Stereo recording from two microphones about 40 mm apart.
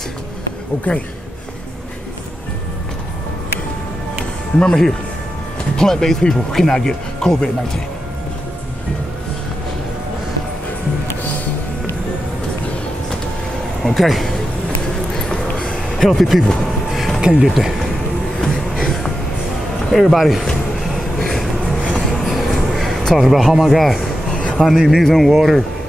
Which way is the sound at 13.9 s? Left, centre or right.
Centre.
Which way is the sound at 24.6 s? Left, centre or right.
Left.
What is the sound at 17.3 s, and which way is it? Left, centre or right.
Speech, right.